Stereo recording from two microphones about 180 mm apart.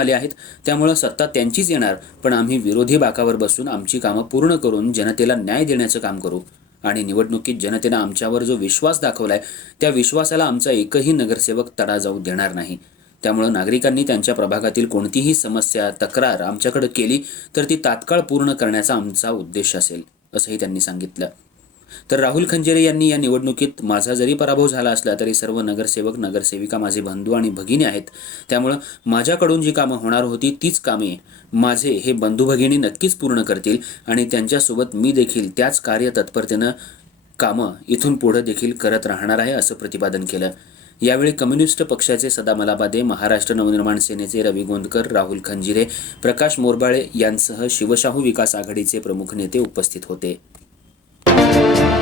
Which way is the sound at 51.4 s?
Centre (ahead or behind).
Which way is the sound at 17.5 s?
50° left (ahead or behind).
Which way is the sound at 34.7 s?
55° left (ahead or behind).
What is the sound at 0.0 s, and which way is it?
Speech, 55° left (ahead or behind).